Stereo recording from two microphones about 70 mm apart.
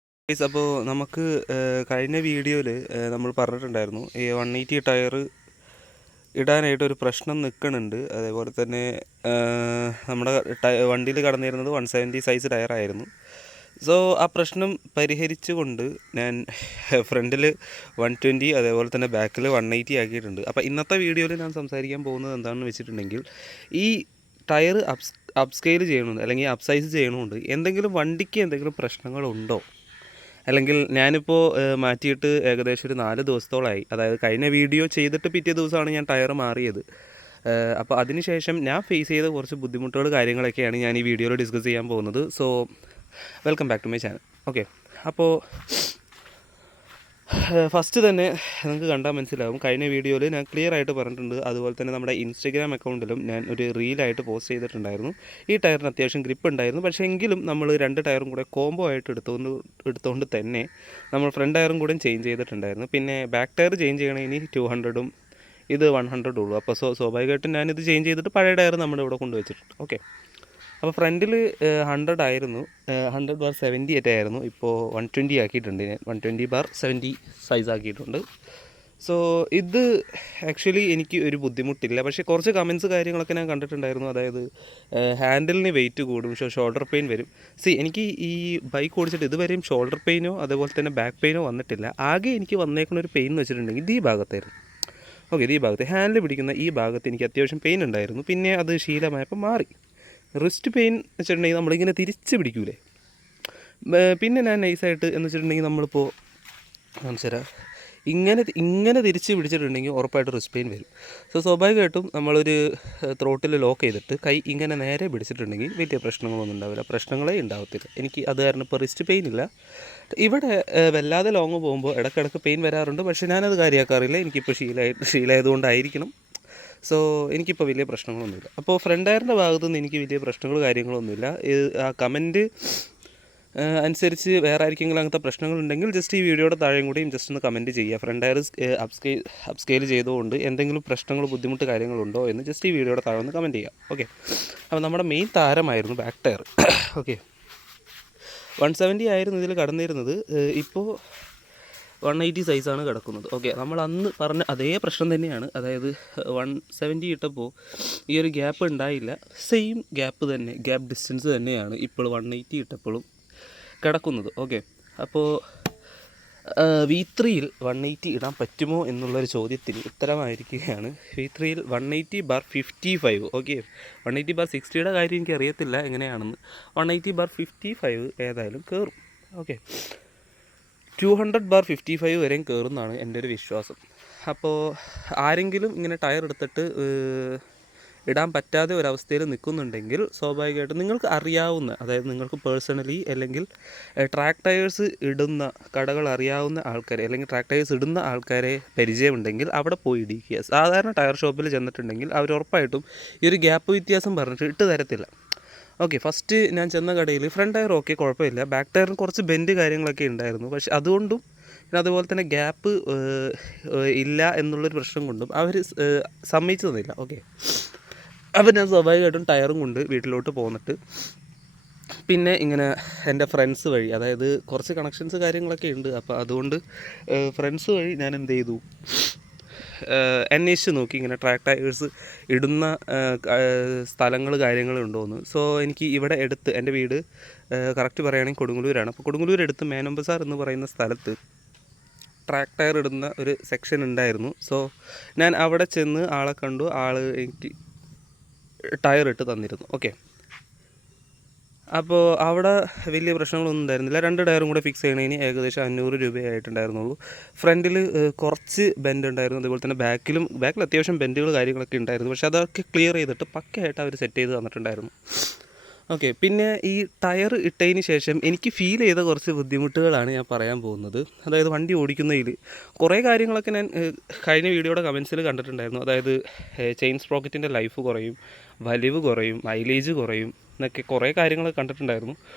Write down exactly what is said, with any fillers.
അപ്പോൾ നമുക്ക് കഴിഞ്ഞ വീഡിയോയിൽ നമ്മൾ പറഞ്ഞിട്ടുണ്ടായിരുന്നു ഈ വൺ എയ്റ്റി ടയർ ഇടാനായിട്ടൊരു പ്രശ്നം നിൽക്കുന്നുണ്ട്. അതേപോലെ തന്നെ നമ്മുടെ വണ്ടിയിൽ കടന്നിരുന്നത് വൺ സെവൻറ്റി സൈസ് ടയറായിരുന്നു. സോ ആ പ്രശ്നം പരിഹരിച്ചുകൊണ്ട് ഞാൻ ഫ്രണ്ടിൽ വൺ ട്വൻറ്റി അതേപോലെ തന്നെ ബാക്കിൽ വൺ എയ്റ്റി ആക്കിയിട്ടുണ്ട്. അപ്പോൾ ഇന്നത്തെ വീഡിയോയിൽ ഞാൻ സംസാരിക്കാൻ പോകുന്നത് എന്താണെന്ന് വെച്ചിട്ടുണ്ടെങ്കിൽ ഈ ടയർ അപ്സ് അപ്സ്കെയിൽ ചെയ്യണമെന്ന് അല്ലെങ്കിൽ അപ്സൈസ് ചെയ്യണമെന്നുണ്ട് എന്തെങ്കിലും വണ്ടിക്ക് എന്തെങ്കിലും പ്രശ്നങ്ങളുണ്ടോ, അല്ലെങ്കിൽ ഞാനിപ്പോൾ മാറ്റിയിട്ട് ഏകദേശം ഒരു നാല് ദിവസത്തോളമായി. അതായത് കഴിഞ്ഞ വീഡിയോ ചെയ്തിട്ട് പിറ്റേ ദിവസമാണ് ഞാൻ ടയർ മാറിയത്. അപ്പോൾ അതിനുശേഷം ഞാൻ ഫേസ് ചെയ്ത കുറച്ച് ബുദ്ധിമുട്ടുകൾ കാര്യങ്ങളൊക്കെയാണ് ഞാൻ ഈ വീഡിയോയിൽ ഡിസ്കസ് ചെയ്യാൻ പോകുന്നത്. So welcome back to my channel. Okay, അപ്പോൾ ഫസ്റ്റ് തന്നെ നിങ്ങൾക്ക് കണ്ടാൽ മനസ്സിലാവും, കഴിഞ്ഞ വീഡിയോയിൽ ഞാൻ ക്ലിയർ ആയിട്ട് പറഞ്ഞിട്ടുണ്ട്. അതുപോലെ തന്നെ നമ്മുടെ ഇൻസ്റ്റഗ്രാം അക്കൗണ്ടിലും ഞാൻ ഒരു റീലായിട്ട് പോസ്റ്റ് ചെയ്തിട്ടുണ്ടായിരുന്നു. ഈ ടയറിന് അത്യാവശ്യം ഗ്രിപ്പ് ഉണ്ടായിരുന്നു, പക്ഷേ എങ്കിലും നമ്മൾ രണ്ട് ടയറും കൂടെ കോംബോ ആയിട്ട് എടുത്തുകൊണ്ട് എടുത്തുകൊണ്ട് തന്നെ നമ്മൾ ഫ്രണ്ട് ടയറും കൂടെ ചേഞ്ച് ചെയ്തിട്ടുണ്ടായിരുന്നു. പിന്നെ ബാക്ക് ടയർ ചേഞ്ച് ചെയ്യണമെങ്കിൽ ടു ഹൺഡ്രഡും ഇത് വൺ ഹൺഡ്രഡ് ഉള്ളൂ. അപ്പോൾ സോ സ്വാഭാവികമായിട്ടും ഞാനിത് ചേഞ്ച് ചെയ്തിട്ട് പഴയ ടയർ നമ്മുടെ ഇവിടെ കൊണ്ടുവച്ചിട്ടുണ്ട്. ഓക്കെ, അപ്പോൾ ഫ്രണ്ടിൽ ഹൺഡ്രഡ് ആയിരുന്നു, ഹൺഡ്രഡ് ബാർ സെവൻറ്റി എയ്റ്റ് ആയിരുന്നു. ഇപ്പോൾ വൺ ട്വൻറ്റി ആക്കിയിട്ടുണ്ട് ഞാൻ, one twenty bar seventy size ആക്കിയിട്ടുണ്ട്. സോ ഇത് ആക്ച്വലി എനിക്ക് ഒരു ബുദ്ധിമുട്ടില്ല, പക്ഷേ കുറച്ച് കമൻസ് കാര്യങ്ങളൊക്കെ ഞാൻ കണ്ടിട്ടുണ്ടായിരുന്നു. അതായത് ഹാൻഡിലിന് വെയിറ്റ് കൂടും, ഷോ ഷോൾഡർ പെയിൻ വരും. സി എനിക്ക് ഈ ബൈക്ക് ഓടിച്ചിട്ട് ഇതുവരെയും ഷോൾഡർ പെയിനോ അതേപോലെ തന്നെ ബാക്ക് പെയിനോ വന്നിട്ടില്ല. ആകെ എനിക്ക് വന്നേക്കുന്ന ഒരു പെയിൻ എന്ന് വെച്ചിട്ടുണ്ടെങ്കിൽ ഇത് ഈ ഭാഗത്തായിരുന്നു. ഓക്കെ, ഇത് ഈ ഭാഗത്ത് ഹാൻഡിൽ പിടിക്കുന്ന ഈ ഭാഗത്ത് എനിക്ക് അത്യാവശ്യം പെയിൻ ഉണ്ടായിരുന്നു. പിന്നെ അത് ശീലമായപ്പോൾ മാറി. റിസ്റ്റ് പെയിൻ എന്ന് വെച്ചിട്ടുണ്ടെങ്കിൽ നമ്മളിങ്ങനെ തിരിച്ച് പിടിക്കൂലേ. പിന്നെ ഞാൻ നൈസായിട്ട് എന്ന് വെച്ചിട്ടുണ്ടെങ്കിൽ നമ്മളിപ്പോൾ മനസ്സിലാ ഇങ്ങനെ ഇങ്ങനെ തിരിച്ച് പിടിച്ചിട്ടുണ്ടെങ്കിൽ ഉറപ്പായിട്ട് റിസ്റ്റ് പെയിൻ വരും. സോ സ്വാഭാവികമായിട്ടും നമ്മളൊരു ത്രോട്ടിൽ ലോക്ക് ചെയ്തിട്ട് കൈ ഇങ്ങനെ നേരെ പിടിച്ചിട്ടുണ്ടെങ്കിൽ വലിയ പ്രശ്നങ്ങളൊന്നും ഉണ്ടാവില്ല, പ്രശ്നങ്ങളേ ഉണ്ടാവത്തില്ല. എനിക്ക് അത് കാരണം ഇപ്പോൾ റിസ്റ്റ് പെയിൻ ഇല്ല. ഇവിടെ വല്ലാതെ ലോങ് പോകുമ്പോൾ ഇടയ്ക്കിടയ്ക്ക് പെയിൻ വരാറുണ്ട്, പക്ഷേ ഞാനത് കാര്യമാക്കാറില്ല. എനിക്കിപ്പോൾ ശീലമായി ശീലമായതുകൊണ്ടായിരിക്കണം. സോ എനിക്കിപ്പോൾ വലിയ പ്രശ്നങ്ങളൊന്നുമില്ല. അപ്പോൾ ഫ്രണ്ട് ടയറിൻ്റെ ഭാഗത്തു നിന്ന് എനിക്ക് വലിയ പ്രശ്നങ്ങൾ കാര്യങ്ങളൊന്നുമില്ല. ആ കമൻറ്റ് അനുസരിച്ച് വേറെ ആയിരിക്കെങ്കിലും അങ്ങനത്തെ പ്രശ്നങ്ങളുണ്ടെങ്കിൽ ജസ്റ്റ് ഈ വീഡിയോയുടെ താഴെയും കൂടിയും ജസ്റ്റ് ഒന്ന് കമൻറ്റ് ചെയ്യുക. ഫ്രണ്ട് ടയർ അപ്സ്കെയിൽ അപ്സ്കെയിൽ ചെയ്തുകൊണ്ട് എന്തെങ്കിലും പ്രശ്നങ്ങൾ ബുദ്ധിമുട്ട് കാര്യങ്ങളുണ്ടോ എന്ന് ജസ്റ്റ് ഈ വീഡിയോയുടെ താഴെ ഒന്ന് കമൻറ്റ് ചെയ്യുക. ഓക്കെ, അപ്പോൾ നമ്മുടെ മെയിൻ താരമായിരുന്നു back tyre. Okay, one seventy ആയിരുന്നു ഇതിൽ കടന്നിരുന്നത്, ഇപ്പോൾ വൺ എയ്റ്റി സൈസാണ് കിടക്കുന്നത്. ഓക്കെ, നമ്മൾ അന്ന് പറഞ്ഞ അതേ പ്രശ്നം തന്നെയാണ്. അതായത് വൺ സെവൻറ്റി ഇട്ടപ്പോൾ ഈ ഒരു ഗ്യാപ്പ് ഉണ്ടായില്ല, സെയിം ഗ്യാപ്പ് തന്നെ, ഗ്യാപ്പ് ഡിസ്റ്റൻസ് തന്നെയാണ് ഇപ്പോൾ വൺ എയ്റ്റി ഇട്ടപ്പോഴും കിടക്കുന്നത്. ഓക്കെ, അപ്പോൾ വി ത്രീയിൽ വൺ എയ്റ്റി ഇടാൻ പറ്റുമോ എന്നുള്ളൊരു ചോദ്യത്തിന് ഉത്തരമായിരിക്കുകയാണ് വി ത്രീയിൽ one eighty bar fifty five. Okay, one eighty bar സിക്സ്റ്റിയുടെ കാര്യം എനിക്ക് അറിയത്തില്ല എങ്ങനെയാണെന്ന്. One eighty bar fifty five ഏതായാലും കയറും. Okay, two hundred bar fifty five വരെയും കയറുമെന്നാണ് എൻ്റെ ഒരു വിശ്വാസം. അപ്പോൾ ആരെങ്കിലും ഇങ്ങനെ ടയർ എടുത്തിട്ട് ഇടാൻ പറ്റാതെ ഒരവസ്ഥയിൽ നിൽക്കുന്നുണ്ടെങ്കിൽ സ്വാഭാവികമായിട്ടും നിങ്ങൾക്ക് അറിയാവുന്ന, അതായത് നിങ്ങൾക്ക് പേഴ്സണലി അല്ലെങ്കിൽ ട്രാക്ക് ടയേഴ്സ് ഇടുന്ന കടകൾ അറിയാവുന്ന ആൾക്കാരെ അല്ലെങ്കിൽ ട്രാക്ക് ടയേഴ്സ് ഇടുന്ന ആൾക്കാരെ പരിചയമുണ്ടെങ്കിൽ അവിടെ പോയി ഇടിക്കുക. സാധാരണ ടയർ ഷോപ്പിൽ ചെന്നിട്ടുണ്ടെങ്കിൽ അവർ ഉറപ്പായിട്ടും ഈ ഒരു ഗ്യാപ്പ് വ്യത്യാസം പറഞ്ഞിട്ട് ഇട്ട് തരത്തില്ല. ഓക്കെ, ഫസ്റ്റ് ഞാൻ ചെന്ന കടയിൽ ഫ്രണ്ട് ടയർ ഓക്കെ കുഴപ്പമില്ല, ബാക്ക് ടയറിന് കുറച്ച് ബെൻഡ് കാര്യങ്ങളൊക്കെ ഉണ്ടായിരുന്നു. പക്ഷെ അതുകൊണ്ടും പിന്നെ അതുപോലെ തന്നെ ഗ്യാപ്പ് ഇല്ല എന്നുള്ളൊരു പ്രശ്നം കൊണ്ടും അവർ സമ്മതിച്ചു തന്നില്ല. ഓക്കെ, അപ്പോൾ ഞാൻ സ്വാഭാവികമായിട്ടും ടയറും കൊണ്ട് വീട്ടിലോട്ട് പോന്നിട്ട് പിന്നെ ഇങ്ങനെ എൻ്റെ ഫ്രണ്ട്സ് വഴി, അതായത് കുറച്ച് കണക്ഷൻസ് കാര്യങ്ങളൊക്കെ ഉണ്ട്. അപ്പോൾ അതുകൊണ്ട് ഫ്രണ്ട്സ് വഴി ഞാൻ എന്ത് ചെയ്തു, അന്വേഷിച്ച് നോക്കി ഇങ്ങനെ ട്രാക്ക് ടയേഴ്സ് ഇടുന്ന സ്ഥലങ്ങൾ കാര്യങ്ങളുണ്ടോയെന്ന്. സോ എനിക്ക് ഇവിടെ എടുത്ത്, എൻ്റെ വീട് കറക്റ്റ് പറയുകയാണെങ്കിൽ കൊടുങ്ങല്ലൂരാണ്. അപ്പോൾ കൊടുങ്ങല്ലൂർ എടുത്ത് മേനോബസാർ എന്ന് പറയുന്ന സ്ഥലത്ത് ട്രാക്ക് ടയർ ഇടുന്ന ഒരു സെക്ഷൻ ഉണ്ടായിരുന്നു. സോ ഞാൻ അവിടെ ചെന്ന് ആളെ കണ്ടു, ആൾ എനിക്ക് ടയർ ഇട്ട് തന്നിരുന്നു. ഓക്കെ, അപ്പോൾ അവിടെ വലിയ പ്രശ്നങ്ങളൊന്നും ഉണ്ടായിരുന്നില്ല. രണ്ട് ടയറും കൂടെ ഫിക്സ് ചെയ്യണതിന് ഏകദേശം അഞ്ഞൂറ് രൂപയായിട്ടുണ്ടായിരുന്നുള്ളൂ. ഫ്രണ്ടിൽ കുറച്ച് ബെൻഡ് ഉണ്ടായിരുന്നു, അതുപോലെ തന്നെ ബാക്കിലും ബാക്കിൽ അത്യാവശ്യം ബെൻഡുകൾ കാര്യങ്ങളൊക്കെ ഉണ്ടായിരുന്നു. പക്ഷേ അതൊക്കെ ക്ലിയർ ചെയ്തിട്ട് പക്കയായിട്ട് അവർ സെറ്റ് ചെയ്ത് തന്നിട്ടുണ്ടായിരുന്നു. ഓക്കെ, പിന്നെ ഈ ടയർ ഇട്ടതിന് ശേഷം എനിക്ക് ഫീൽ ചെയ്ത കുറച്ച് ബുദ്ധിമുട്ടുകളാണ് ഞാൻ പറയാൻ പോകുന്നത്. അതായത് വണ്ടി ഓടിക്കുന്നതിൽ കുറേ കാര്യങ്ങളൊക്കെ ഞാൻ കഴിഞ്ഞ വീഡിയോയുടെ കമൻസിൽ കണ്ടിട്ടുണ്ടായിരുന്നു. അതായത് ചെയിൻ സ്പ്രോക്കറ്റിൻ്റെ ലൈഫ് കുറയും, വലിവ് കുറയും, മൈലേജ് കുറയും എന്നൊക്കെ കുറേ കാര്യങ്ങൾ കണ്ടിട്ടുണ്ടായിരുന്നു.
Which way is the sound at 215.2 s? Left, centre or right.
Right.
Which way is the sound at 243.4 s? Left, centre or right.
Right.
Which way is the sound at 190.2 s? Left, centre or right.
Right.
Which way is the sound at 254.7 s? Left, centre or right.
Right.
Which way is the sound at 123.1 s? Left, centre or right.
Right.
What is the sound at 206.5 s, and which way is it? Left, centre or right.
Speech, right.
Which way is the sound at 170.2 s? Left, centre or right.
Right.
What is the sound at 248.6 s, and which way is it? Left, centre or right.
Speech, centre.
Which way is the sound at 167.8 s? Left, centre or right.
Right.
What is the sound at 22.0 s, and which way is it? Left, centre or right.
A man's voice, centre.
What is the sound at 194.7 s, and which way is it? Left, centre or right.
Speech, centre.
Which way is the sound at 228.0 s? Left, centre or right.
Left.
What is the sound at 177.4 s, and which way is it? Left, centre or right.
Speech, left.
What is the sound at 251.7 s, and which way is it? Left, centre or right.
Speech, right.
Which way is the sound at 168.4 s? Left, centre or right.
Right.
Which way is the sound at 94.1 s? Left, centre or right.
Right.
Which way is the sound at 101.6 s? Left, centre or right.
Right.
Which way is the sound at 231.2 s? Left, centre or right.
Right.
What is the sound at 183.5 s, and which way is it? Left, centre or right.
Speech, right.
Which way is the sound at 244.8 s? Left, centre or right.
Centre.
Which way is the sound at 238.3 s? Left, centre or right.
Centre.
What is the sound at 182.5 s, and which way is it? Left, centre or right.
Speech, right.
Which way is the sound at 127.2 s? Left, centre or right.
Right.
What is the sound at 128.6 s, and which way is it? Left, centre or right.
Speech, right.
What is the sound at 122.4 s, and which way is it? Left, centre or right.
Speech, right.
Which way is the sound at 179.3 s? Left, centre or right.
Centre.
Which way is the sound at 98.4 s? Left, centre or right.
Centre.